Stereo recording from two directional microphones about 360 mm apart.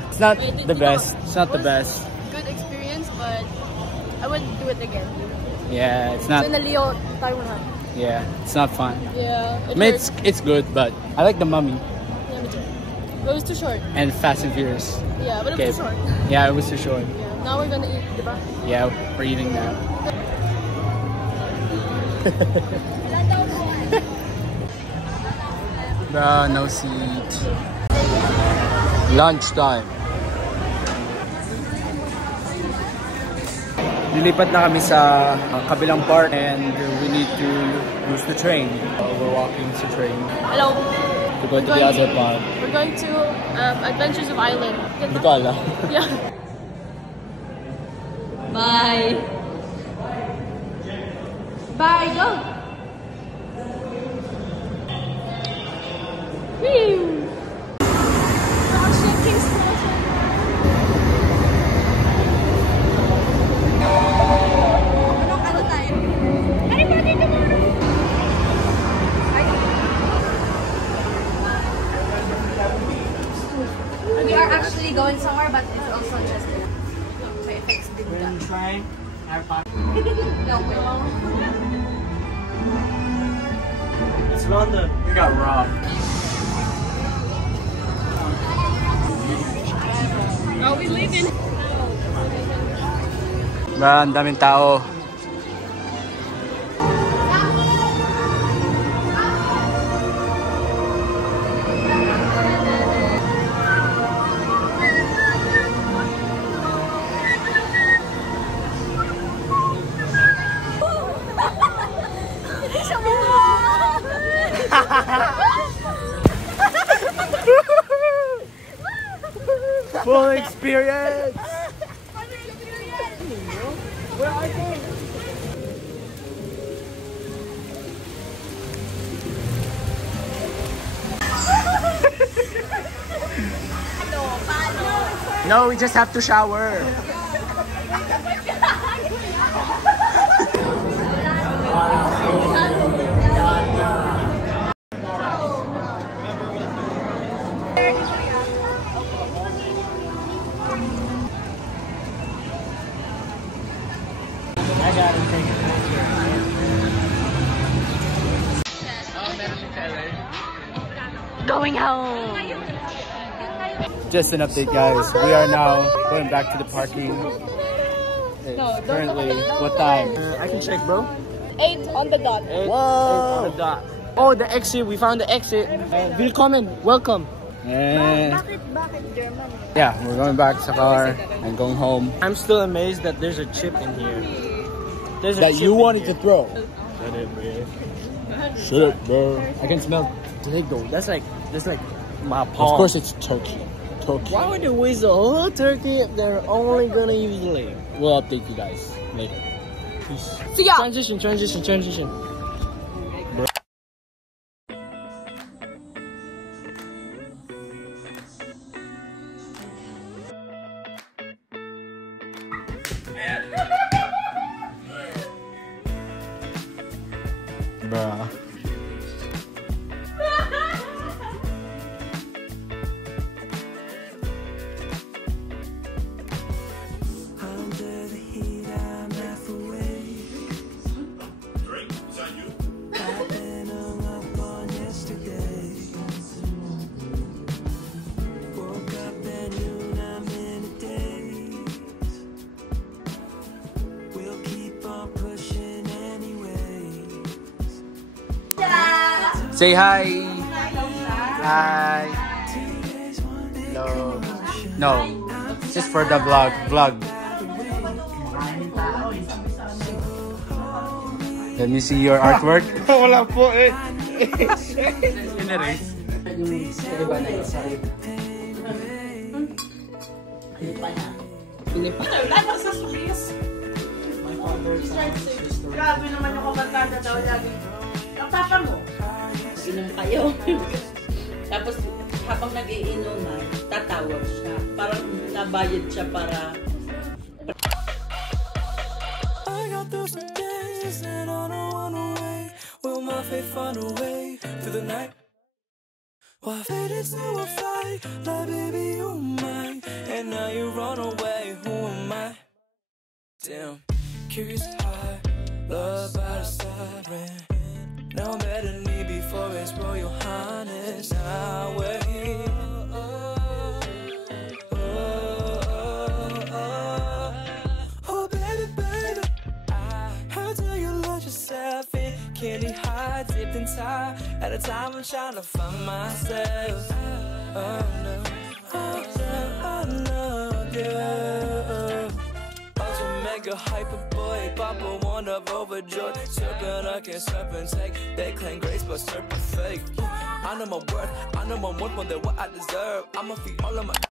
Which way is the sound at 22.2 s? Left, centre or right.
Centre.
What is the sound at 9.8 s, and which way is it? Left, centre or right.
Speech, centre.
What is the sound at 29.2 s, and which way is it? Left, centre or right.
Speech, centre.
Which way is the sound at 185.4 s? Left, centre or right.
Centre.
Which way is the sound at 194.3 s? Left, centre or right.
Centre.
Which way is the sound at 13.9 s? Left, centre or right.
Centre.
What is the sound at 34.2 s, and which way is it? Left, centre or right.
A man's voice, centre.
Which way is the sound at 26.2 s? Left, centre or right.
Centre.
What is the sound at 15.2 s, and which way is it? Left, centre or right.
Speech, centre.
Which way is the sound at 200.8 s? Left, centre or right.
Centre.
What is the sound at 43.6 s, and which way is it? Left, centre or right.
A man's voice, centre.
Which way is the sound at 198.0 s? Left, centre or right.
Centre.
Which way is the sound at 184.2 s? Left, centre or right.
Left.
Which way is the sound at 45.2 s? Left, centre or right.
Centre.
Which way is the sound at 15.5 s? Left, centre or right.
Centre.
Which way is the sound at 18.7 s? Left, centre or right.
Centre.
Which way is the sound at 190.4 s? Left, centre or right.
Centre.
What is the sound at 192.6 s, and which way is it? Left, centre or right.
A man's voice, centre.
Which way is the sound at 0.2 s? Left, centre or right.
Centre.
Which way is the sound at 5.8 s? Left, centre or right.
Centre.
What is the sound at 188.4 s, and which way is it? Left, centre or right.
Speech, centre.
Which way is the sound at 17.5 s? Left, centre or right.
Centre.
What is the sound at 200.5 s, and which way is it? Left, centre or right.
A woman's voice, centre.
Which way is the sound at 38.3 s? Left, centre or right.
Centre.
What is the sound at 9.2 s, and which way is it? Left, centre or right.
Speech, centre.